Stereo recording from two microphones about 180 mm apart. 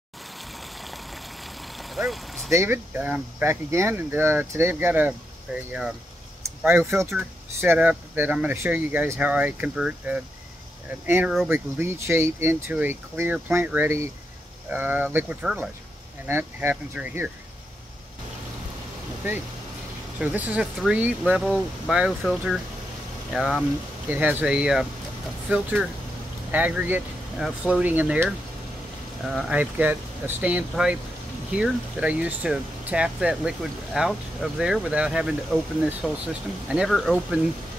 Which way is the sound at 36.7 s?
Centre (ahead or behind).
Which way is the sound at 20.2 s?
5° right (ahead or behind).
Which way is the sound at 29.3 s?
10° right (ahead or behind).